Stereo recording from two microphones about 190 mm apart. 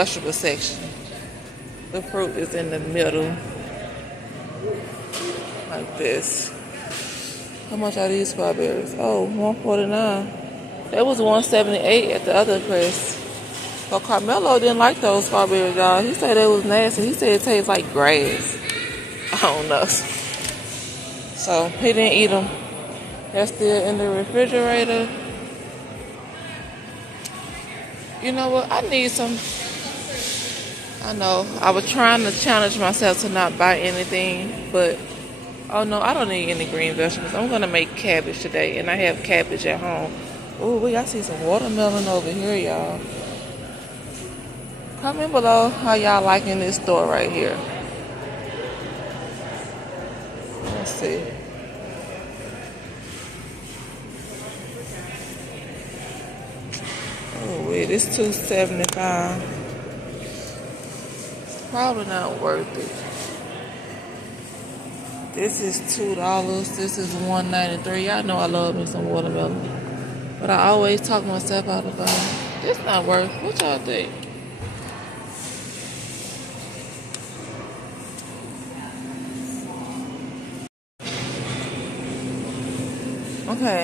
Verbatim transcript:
vegetable section. The fruit is in the middle, like this. How much are these strawberries? Oh, one forty-nine. That was one seventy-eight at the other place. So Carmelo didn't like those strawberries, y'all. He said they was nasty. He said it tastes like grass. I don't know. So he didn't eat them. They're still in the refrigerator. You know what? I need some. I know. I was trying to challenge myself to not buy anything, but oh no, I don't need any green vegetables. I'm gonna make cabbage today, and I have cabbage at home. Oh, we got to see some watermelon over here, y'all. Comment below how y'all liking this store right here. Let's see. Oh wait, it's two seventy-five. It's probably not worth it. This is two dollars. This is one ninety-three. Y'all know I love me some watermelon, but I always talk myself out of buying. This not worth. What y'all think? Okay.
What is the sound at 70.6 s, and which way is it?
Speech, 15° right (ahead or behind).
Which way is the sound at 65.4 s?
10° left (ahead or behind).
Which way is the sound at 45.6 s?
15° right (ahead or behind).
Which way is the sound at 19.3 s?
10° left (ahead or behind).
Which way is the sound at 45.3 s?
10° left (ahead or behind).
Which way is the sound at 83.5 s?
10° left (ahead or behind).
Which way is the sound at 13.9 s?
10° left (ahead or behind).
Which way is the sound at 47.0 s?
15° right (ahead or behind).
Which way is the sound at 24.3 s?
Centre (ahead or behind).